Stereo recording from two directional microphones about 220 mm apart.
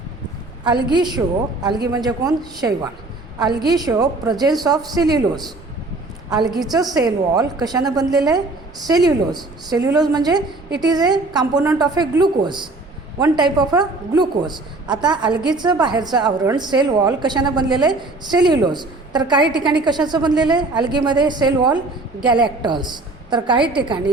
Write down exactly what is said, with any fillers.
Algae show, algae म्हणजे कोण? शैवाल. Algae show presence of cellulose. अल्गीचं sale wall कशानं बनलेलं आहे? सेल्युलोज. सेल्युलोज म्हणजे it is a component of A glucose, one type of a glucose. आता अल्गीचं बाहेरचं आवरण सेल वॉल कशानं बनलेलं आहे? सेल्युलोज. तर काही ठिकाणी कशाचं बनलेलं आहे अल्गीमध्ये सेल वॉल? गॅलॅक्टन्स. तर काही ठिकाणी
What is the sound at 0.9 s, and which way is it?
A woman's voice, 20° right (ahead or behind).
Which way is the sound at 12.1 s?
20° right (ahead or behind).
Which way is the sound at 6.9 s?
15° right (ahead or behind).